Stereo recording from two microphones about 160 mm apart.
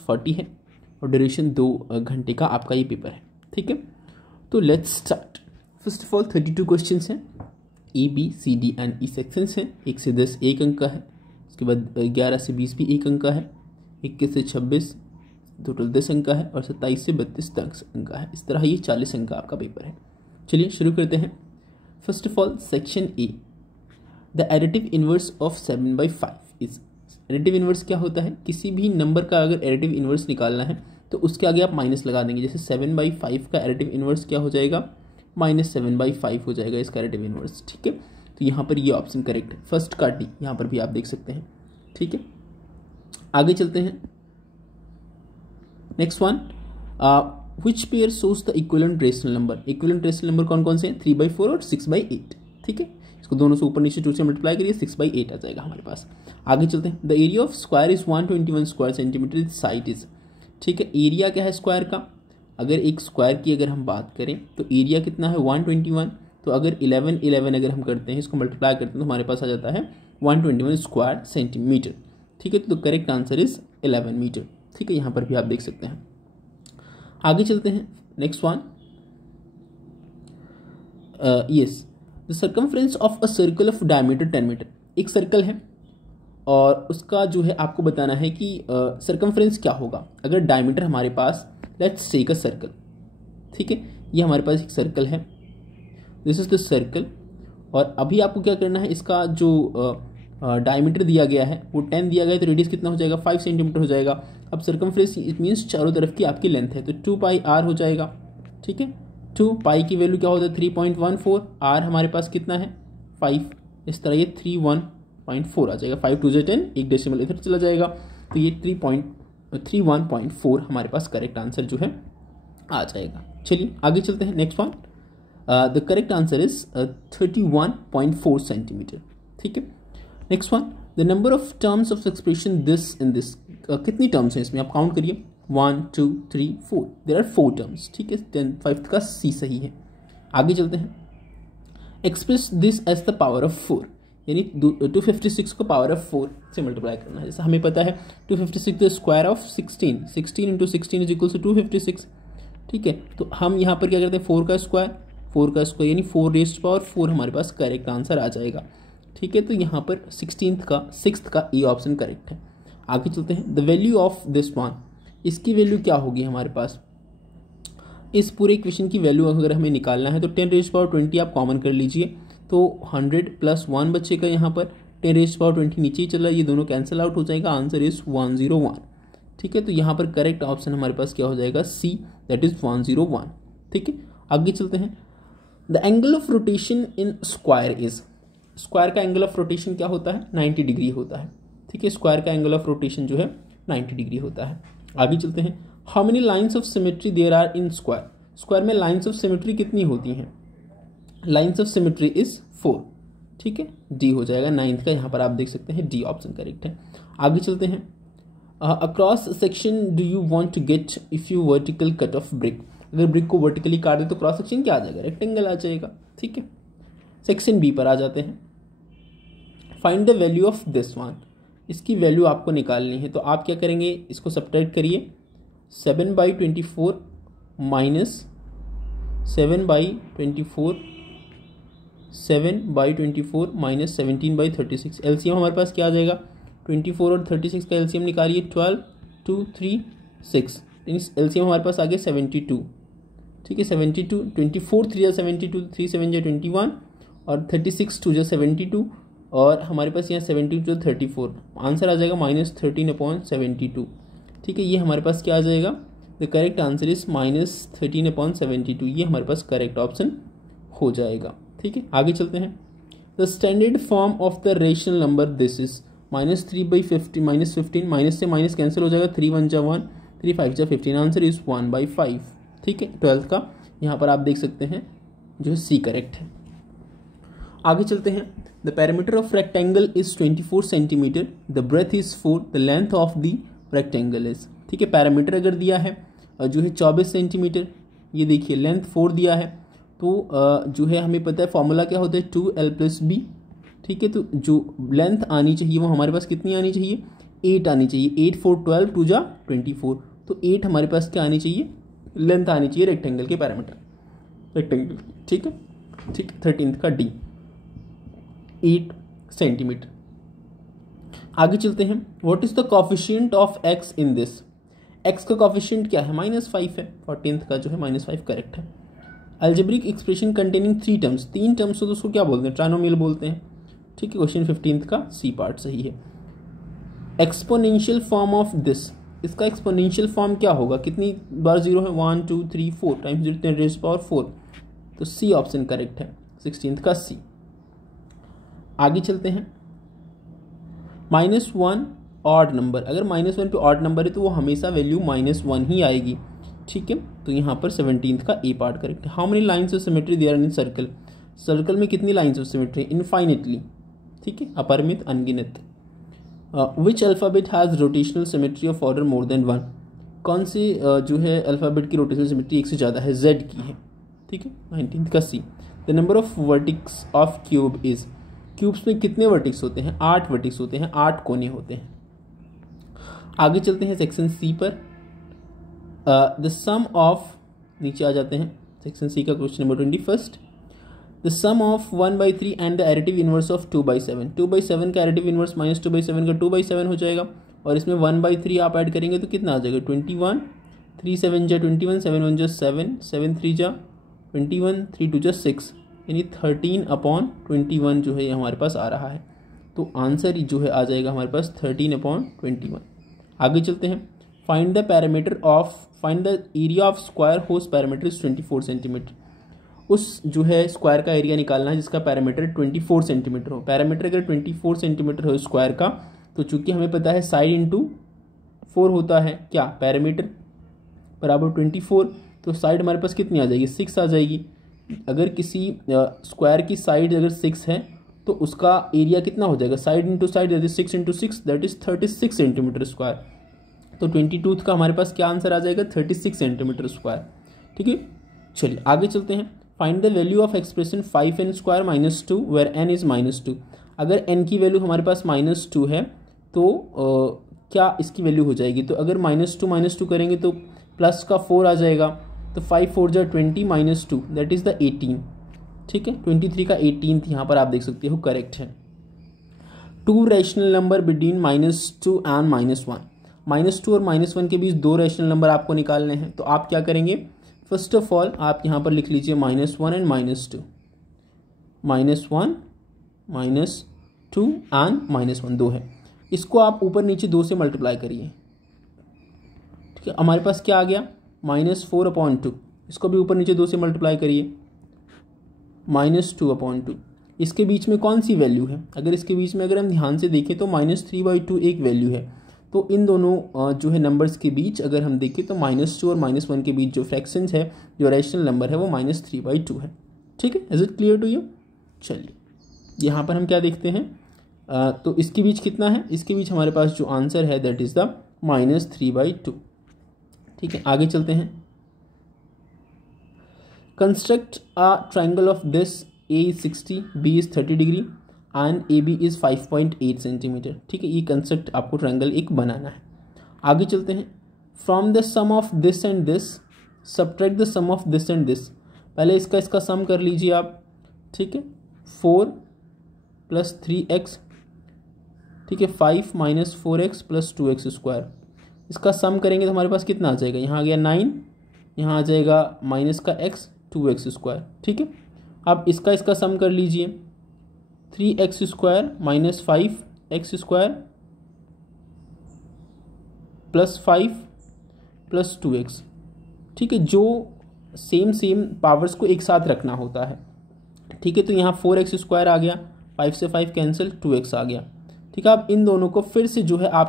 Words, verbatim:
Forty है और duration दो घंटे का आपका ये पेपर है, ठीक है। तो let's start. First of all thirty two question हैं, A B C D and E sections हैं। एक से दस एक अंक का है, उसके बाद ग्यारह से बीस भी एक अंक का है, इक्कीस से छब्बीस टोटल दस अंक का है और सत्ताईस से बत्तीस दस अंक का है। इस तरह ये चालीस अंक का आपका पेपर है। चलिए शुरू करते हैं। First of all section A, the additive inverse of seven by five is. Additive inverse क्या होता है? किसी भी नंबर का अगर एडिटिव इनवर्स निकालना है तो उसके आगे आप माइनस लगा देंगे। जैसे सेवन बाई फाइव का एडिटिव इनवर्स क्या हो जाएगा? माइनस सेवन बाई फाइव हो जाएगा इसका एडिटिव इनवर्स, ठीक है। तो यहाँ पर ये ऑप्शन करेक्ट है, फर्स्ट का डी यहाँ पर भी आप देख सकते हैं, ठीक है। आगे चलते हैं। Next one, which pair shows the equivalent rational number. Equivalent rational number कौन कौन से हैं? थ्री बाई फोर और सिक्स बाई एट, ठीक है। इसको दोनों से ऊपर नीचे टू से मल्टीप्लाई करिए, सिक्स बाई एट आ जाएगा हमारे पास। आगे चलते हैं। The area of square is one twenty one square centimetre, side is, ठीक है। एरिया क्या है स्क्वायर का? अगर एक स्क्वायर की अगर हम बात करें तो एरिया कितना है? One twenty one. तो अगर इलेवन इलेवन अगर हम करते हैं, इसको मल्टीप्लाई करते हैं तो हमारे पास आ जाता है one twenty one square centimetre, ठीक है। तो correct answer is eleven metre, ठीक है। यहाँ पर भी आप देख सकते हैं। आगे चलते हैं। Next one, yes, the circumference of a circle of diameter ten metre. एक सर्कल है और उसका जो है आपको बताना है कि सर्कमफ्रेंस uh, क्या होगा। अगर डायमीटर हमारे पास, लेट्स टेक अ सर्कल, ठीक है। ये हमारे पास एक सर्कल है, दिस इज द सर्कल। और अभी आपको क्या करना है, इसका जो डायमीटर uh, दिया गया है वो टेन दिया गया है, तो रेडियस कितना हो जाएगा? फाइव सेंटीमीटर हो जाएगा। अब सर्कमफ्रेंस इट मीन्स चारों तरफ की आपकी लेंथ है, तो टू पाई आर हो जाएगा, ठीक है। टू पाई की वैल्यू क्या होता है? Three point one four. Are हमारे पास कितना है? फाइव। इस तरह ये थ्री वन पॉइंट फोर आ जाएगा। फाइव टू जे टेन, एक डेसिमल इधर चला जाएगा, तो ये three point three one point four हमारे पास करेक्ट आंसर जो है आ जाएगा। चलिए आगे चलते हैं। Next one, the correct answer is thirty one point four centimetre, ठीक है। Next one, the number of terms of expression this in this. कितनी टर्म्स हैं इसमें? आप काउंट करिए, one two three four, there are four terms, ठीक है। Ten five का सी सही है। आगे चलते हैं। Express this as the power of four, यानी टू फिफ्टी सिक्स को पावर ऑफ फोर से मल्टीप्लाई करना है। जैसे हमें पता है to fifty six the square of sixteen, sixteen into sixteen is equal to to fifty six, ठीक है। तो हम यहाँ पर क्या करते हैं? फोर का स्क्वायर, फोर का स्क्वायर यानी फोर रेज्ड पावर फोर हमारे पास करेक्ट आंसर आ जाएगा, ठीक है। तो यहाँ पर सिक्सटीन का सिक्स्थ का ए ऑप्शन करेक्ट है। आगे चलते हैं। The value of this one, इसकी वैल्यू क्या होगी हमारे पास? इस पूरे इक्वेशन की वैल्यू अगर हमें निकालना है तो टेन रेज्ड पावर ट्वेंटी आप कॉमन कर लीजिए, तो हंड्रेड प्लस वन बचेगा यहाँ पर, टेन रेज्ड पावर ट्वेंटी नीचे ही चला, ये दोनों कैंसिल आउट हो जाएगा। Answer is one zero one, ठीक है। तो यहाँ पर करेक्ट ऑप्शन हमारे पास क्या हो जाएगा? सी, that is one zero one, ठीक है। आगे चलते हैं। The angle of rotation in square is. Square का एंगल ऑफ रोटेशन क्या होता है? नाइन्टी डिग्री होता है, ठीक है। स्क्वायर का एंगल ऑफ रोटेशन जो है नाइन्टी डिग्री होता है। आगे चलते हैं। How many lines of symmetry there are in square. Square में लाइन्स ऑफ सिमेट्री कितनी होती हैं? Lines of symmetry is four, ठीक है। डी हो जाएगा नाइन्थ का, यहाँ पर आप देख सकते हैं डी ऑप्शन करेक्ट है। आगे चलते हैं। Across section do you want to get if you vertical cut off brick. अगर ब्रिक को वर्टिकली काट दे तो क्रॉस सेक्शन क्या आ जाएगा? रेक्टेंगल आ जाएगा, ठीक है। सेक्शन बी पर आ जाते हैं। Find the value of this one. इसकी वैल्यू आपको निकालनी है, तो आप क्या करेंगे? इसको सब्ट्रैक्ट करिए, seven by twenty four minus seven by twenty four seven by twenty four minus seventeen by thirty six. LCM हमारे पास क्या आ जाएगा? ट्वेंटी फोर और थर्टी सिक्स का एलसीएम निकालिए, twelve to three six, LCM हमारे पास आ गया सेवेंटी टू, ठीक है। Seventy two, twenty four three या सेवेंटी टू, थ्री सेवन या ट्वेंटी वन और थर्टी सिक्स टू जो सेवेंटी टू और हमारे पास यहाँ seventy two thirty four, answer आ जाएगा minus thirteen upon seventy two, ठीक है। ये हमारे पास क्या आ जाएगा? The correct answer is minus thirteen upon seventy two, ये हमारे पास करेक्ट ऑप्शन हो जाएगा, ठीक है। आगे चलते हैं। The standard form of the rational number this is minus three by fifty minus fifteen, minus से माइनस कैंसिल हो जाएगा, थ्री वन जा वन, थ्री फाइव जा fifteen, answer is one by five, ठीक है। ट्वेल्थ का यहाँ पर आप देख सकते हैं जो है सी करेक्ट है। आगे चलते हैं। The parameter of rectangle is twenty four centimetre, the breath is four, the length of the rectangle is, ठीक है। पैरामीटर अगर दिया है जो है चौबीस सेंटीमीटर, ये देखिए लेंथ फोर दिया है तो जो है हमें पता है फॉर्मूला क्या होता है, टू एल प्लस बी, ठीक है। तो जो लेंथ आनी चाहिए वो हमारे पास कितनी आनी चाहिए, एट आनी चाहिए। एट फोर ट्वेल्व, टू जा ट्वेंटी फोर, तो एट हमारे पास क्या आनी चाहिए, लेंथ आनी चाहिए रेक्टेंगल के पैरामीटर, रेक्टेंगल की, ठीक है। ठीक, थर्टीन्थ का डी एट सेंटीमीटर। आगे चलते हैं, what is the coefficient of x in this. X का कोफिशिएंट क्या है, माइनस फाइव है। फोर्टीन्थ का जो है माइनस फाइव करेक्ट है। Algebraic expression containing three terms, तीन टर्म्स हो तो उसको क्या बोलते हैं, ट्राइनोमियल बोलते हैं, ठीक है। क्वेश्चन फिफ्टींथ का सी पार्ट सही है। एक्सपोनेंशियल फॉर्म ऑफ दिस, इसका एक्सपोनेंशियल फॉर्म क्या होगा, कितनी बार जीरो है, one two three four times zero ten raise power four, तो सी ऑप्शन करेक्ट है, सिक्सटींथ का सी। आगे चलते हैं, माइनस वन ऑड नंबर, अगर माइनस वन पे ऑड नंबर है तो वो हमेशा वैल्यू माइनस वन ही आएगी, ठीक है। तो यहाँ पर सेवनटीन्थ का ए पार्ट करेक्ट है। How many lines of symmetry there in circle, circle में कितनी लाइन्स ऑफ सिमेट्री, इनफाइनेटली, ठीक है, अपरिमित, अनगिनत। विच alphabet has rotational symmetry of order more than one, कौन से uh, जो है अल्फ़ाबेट की रोटेशनल सिमेट्री एक से ज़्यादा है, जेड की है, ठीक है, नाइनटीन्थ का सी। The number of vertices of cube is, cubes में कितने वर्टिक्स होते हैं, आठ वर्टिक्स होते हैं, आठ कोने होते हैं। आगे चलते हैं सेक्शन सी पर, द सम ऑफ, नीचे आ जाते हैं सेक्शन सी का question number twenty first, the some of one by three and the additive inverse of two by seven, two by seven का additive inverse minus two by seven का two by seven हो जाएगा, और इसमें one by three आप add करेंगे तो कितना आ जाएगा, ट्वेंटी वन, थ्री सेवन जा ट्वेंटी वन, सेवन वन जा सेवन, सेवन थ्री जा ट्वेंटी वन, थ्री टू जा सिक्स, यानी थर्टीन अपॉन ट्वेंटी वन जो है ये हमारे पास आ रहा है। तो आंसर जो है आ जाएगा हमारे पास थर्टीन अपॉन ट्वेंटी वन। आगे चलते हैं, find the parameter of, find the area of square होस parameter is twenty four centimetre. उस जो है स्क्वायर का एरिया निकालना है जिसका पैरामीटर ट्वेंटी फोर सेंटीमीटर हो। पैरामीटर अगर ट्वेंटी फोर सेंटीमीटर हो स्क्वायर का, तो चूंकि हमें पता है साइड इंटू फोर होता है क्या, पैरामीटर बराबर ट्वेंटी फोर, तो साइड हमारे पास कितनी आ जाएगी, सिक्स आ जाएगी। अगर किसी स्क्वायर की साइड अगर सिक्स है तो उसका एरिया कितना हो जाएगा, side into side that is six into six that is thirty six centimetre square. तो ट्वेंटी टूथ का हमारे पास क्या आंसर आ जाएगा, थर्टी सिक्स सेंटीमीटर स्क्वायर, ठीक है। चलिए आगे चलते हैं, find the value of expression five N square minus two where N is minus two. अगर एन की वैल्यू हमारे पास माइनस टू है तो आ, क्या इसकी वैल्यू हो जाएगी, तो अगर माइनस टू माइनस टू करेंगे तो प्लस का फोर आ जाएगा, तो फाइव फोर जा twenty minus two that is the eighteen, ठीक है। ट्वेंटी थ्री का एटीन यहाँ पर आप देख सकते हो करेक्ट है। To rational number between minus two and minus one, minus two और माइनस वन के बीच दो रैशनल नंबर आपको निकालने हैं, तो आप क्या करेंगे, फर्स्ट ऑफ ऑल आप यहाँ पर लिख लीजिए minus one and minus two, minus one minus two and minus one, दो है, इसको आप ऊपर नीचे दो से मल्टीप्लाई करिए, ठीक है। हमारे पास क्या आ गया, माइनस फोर अपॉन टू, इसको भी ऊपर नीचे दो से मल्टीप्लाई करिए, माइनस टू अपॉन टू। इसके बीच में कौन सी वैल्यू है, अगर इसके बीच में अगर हम ध्यान से देखें तो माइनस थ्री बाई टू एक वैल्यू है, तो इन दोनों जो है नंबर्स के बीच अगर हम देखें तो माइनस टू और माइनस वन के बीच जो फ्रैक्शंस है, जो रैशनल नंबर है वो माइनस थ्री बाई टू है, ठीक है। Is it clear to you. चलिए यहाँ पर हम क्या देखते हैं, आ, तो इसके बीच कितना है, इसके बीच हमारे पास जो आंसर है that is the minus three by two, ठीक है। आगे चलते हैं, construct a triangle of this, A is sixty, B is thirty degree and A B is five point eight centimetre, ठीक है। ये कंस्ट्रक्ट आपको ट्राइंगल एक बनाना है। आगे चलते हैं, from the some of this and this subtract the some of this and this. पहले इसका इसका सम कर लीजिए आप, ठीक है। फोर प्लस थ्री एक्स, ठीक है, five minus four x plus two x square, इसका सम करेंगे तो हमारे पास कितना आ जाएगा, यहाँ आ गया नाइन, यहाँ आ जाएगा माइनस का एक्स टू एक्स स्क्वायर, ठीक है। अब इसका इसका सम कर लीजिए, three x square minus five x square plus five plus two x, ठीक है। जो सेम सेम पावर्स को एक साथ रखना होता है, ठीक है। तो यहाँ फोर एक्स स्क्वायर आ गया, फाइव से फाइव कैंसिल, टू एक्स आ गया, ठीक है। अब इन दोनों को फिर से जो है आप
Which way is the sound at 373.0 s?
30° left (ahead or behind).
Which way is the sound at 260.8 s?
30° left (ahead or behind).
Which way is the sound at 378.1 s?
30° left (ahead or behind).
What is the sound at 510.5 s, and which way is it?
Speech, 25° left (ahead or behind).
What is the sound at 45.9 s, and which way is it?
Speech, 25° left (ahead or behind).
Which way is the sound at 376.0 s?
30° left (ahead or behind).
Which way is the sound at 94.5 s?
30° left (ahead or behind).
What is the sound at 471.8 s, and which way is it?
Speech, 30° left (ahead or behind).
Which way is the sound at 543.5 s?
30° left (ahead or behind).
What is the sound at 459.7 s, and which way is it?
Speech, 25° left (ahead or behind).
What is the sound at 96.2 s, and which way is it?
Speech, 30° left (ahead or behind).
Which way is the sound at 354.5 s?
30° left (ahead or behind).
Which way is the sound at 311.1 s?
30° left (ahead or behind).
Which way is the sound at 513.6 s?
30° left (ahead or behind).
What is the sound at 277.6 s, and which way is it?
Speech, 25° left (ahead or behind).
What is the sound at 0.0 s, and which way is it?
Speech, 30° left (ahead or behind).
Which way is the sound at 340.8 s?
30° left (ahead or behind).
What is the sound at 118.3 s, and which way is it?
A man's voice, 30° left (ahead or behind).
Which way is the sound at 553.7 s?
30° left (ahead or behind).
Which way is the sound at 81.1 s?
30° left (ahead or behind).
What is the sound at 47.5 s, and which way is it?
Speech, 30° left (ahead or behind).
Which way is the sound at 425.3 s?
30° left (ahead or behind).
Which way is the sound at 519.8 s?
30° left (ahead or behind).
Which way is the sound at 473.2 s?
25° left (ahead or behind).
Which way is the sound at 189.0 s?
30° left (ahead or behind).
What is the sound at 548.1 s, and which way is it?
Speech, 30° left (ahead or behind).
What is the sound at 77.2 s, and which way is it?
Speech, 30° left (ahead or behind).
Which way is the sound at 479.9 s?
30° left (ahead or behind).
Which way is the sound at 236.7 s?
30° left (ahead or behind).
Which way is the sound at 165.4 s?
25° left (ahead or behind).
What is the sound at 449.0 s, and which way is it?
Speech, 30° left (ahead or behind).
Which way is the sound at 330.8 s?
30° left (ahead or behind).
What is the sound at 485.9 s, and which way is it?
Speech, 25° left (ahead or behind).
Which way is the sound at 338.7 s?
30° left (ahead or behind).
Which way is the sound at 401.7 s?
30° left (ahead or behind).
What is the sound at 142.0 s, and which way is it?
A woman's voice, 30° left (ahead or behind).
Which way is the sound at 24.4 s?
35° left (ahead or behind).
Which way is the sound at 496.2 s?
25° left (ahead or behind).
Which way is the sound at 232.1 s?
30° left (ahead or behind).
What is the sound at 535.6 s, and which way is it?
Speech, 30° left (ahead or behind).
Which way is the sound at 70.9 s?
30° left (ahead or behind).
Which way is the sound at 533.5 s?
30° left (ahead or behind).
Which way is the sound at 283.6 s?
25° left (ahead or behind).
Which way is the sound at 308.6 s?
30° left (ahead or behind).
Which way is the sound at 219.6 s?
30° left (ahead or behind).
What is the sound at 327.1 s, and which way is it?
Speech, 30° left (ahead or behind).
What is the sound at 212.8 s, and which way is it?
Speech, 30° left (ahead or behind).